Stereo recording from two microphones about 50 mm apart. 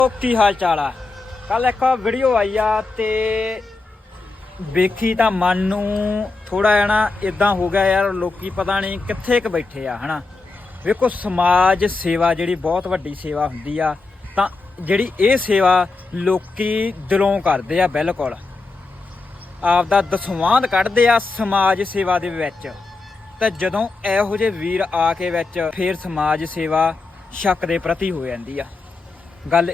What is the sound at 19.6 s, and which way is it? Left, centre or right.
Speech, right.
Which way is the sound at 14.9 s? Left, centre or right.
Right.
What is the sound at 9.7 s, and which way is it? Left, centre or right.
Speech, centre.